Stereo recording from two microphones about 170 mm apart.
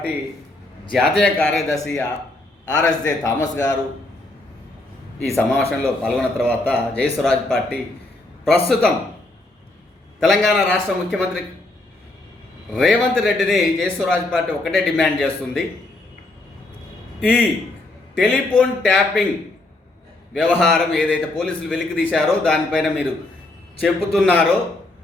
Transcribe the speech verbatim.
Party జాతీయ కార్యదర్శి RSJ Thomas గారు ఈ సమావేశంలో పాల్గొన్న తర్వాత జై స్వరాజ్ పార్టీ ప్రస్తుతం తెలంగాణ రాష్ట్ర ముఖ్యమంత్రి రేవంత్ రెడ్డిని జై స్వరాజ్ పార్టీ ఒకటే డిమాండ్ చేస్తుంది. ఈ టెలిఫోన్ ట్యాపింగ్ వ్యవహారం ఏదైతే పోలీసులు వెలికి తీశారో దానిపైన మీరు చెబుతున్నారో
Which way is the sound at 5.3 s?
10° left (ahead or behind).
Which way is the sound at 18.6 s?
5° left (ahead or behind).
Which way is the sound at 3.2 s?
20° left (ahead or behind).